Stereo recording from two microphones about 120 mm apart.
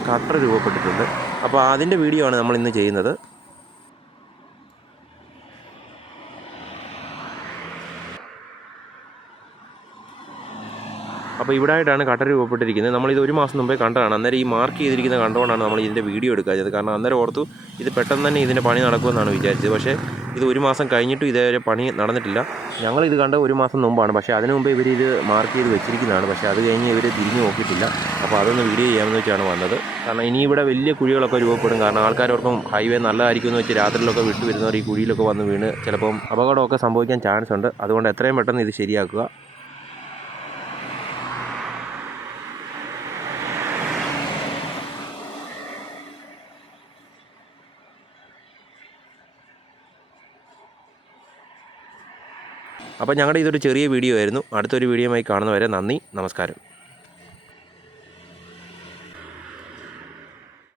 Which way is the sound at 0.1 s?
30° right (ahead or behind).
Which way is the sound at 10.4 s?
55° left (ahead or behind).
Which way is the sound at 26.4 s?
25° right (ahead or behind).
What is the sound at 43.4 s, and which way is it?
Vehicle, 25° right (ahead or behind).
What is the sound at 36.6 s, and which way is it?
Speech, 35° right (ahead or behind).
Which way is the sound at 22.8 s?
45° right (ahead or behind).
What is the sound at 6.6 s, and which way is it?
Vehicle, 60° left (ahead or behind).